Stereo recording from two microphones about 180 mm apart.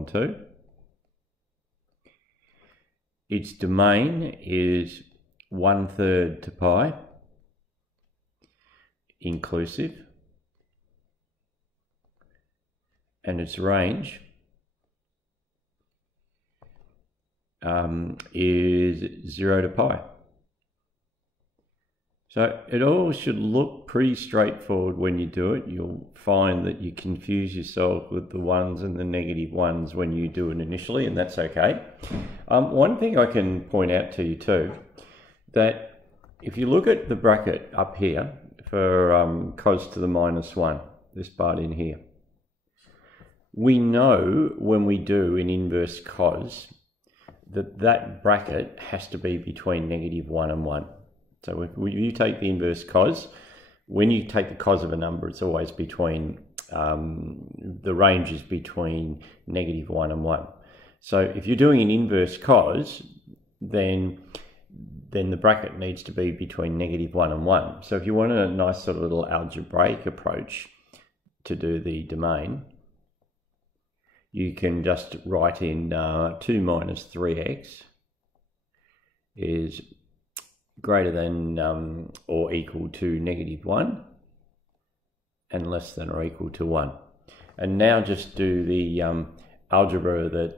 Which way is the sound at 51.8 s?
15° right (ahead or behind).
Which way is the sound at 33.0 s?
10° right (ahead or behind).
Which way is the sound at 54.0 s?
15° right (ahead or behind).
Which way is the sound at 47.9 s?
10° right (ahead or behind).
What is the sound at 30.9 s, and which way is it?
Speech, 90° right.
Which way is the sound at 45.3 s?
15° right (ahead or behind).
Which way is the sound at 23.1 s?
10° right (ahead or behind).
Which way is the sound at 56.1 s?
15° right (ahead or behind).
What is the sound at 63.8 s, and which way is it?
Speech, 15° right (ahead or behind).